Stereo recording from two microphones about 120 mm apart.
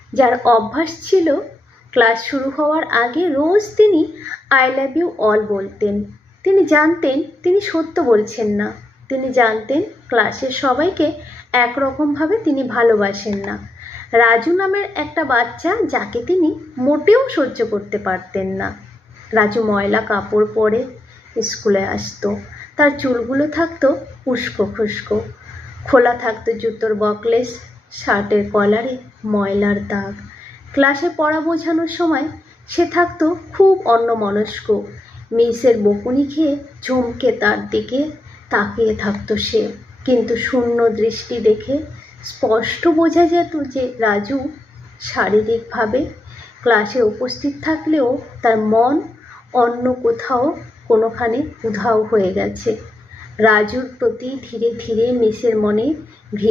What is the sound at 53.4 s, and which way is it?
Speech, 15° right (ahead or behind).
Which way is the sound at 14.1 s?
15° right (ahead or behind).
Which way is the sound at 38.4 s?
15° right (ahead or behind).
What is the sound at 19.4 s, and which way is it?
A woman's voice, 15° right (ahead or behind).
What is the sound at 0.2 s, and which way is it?
A woman's voice, 15° right (ahead or behind).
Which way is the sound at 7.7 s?
5° right (ahead or behind).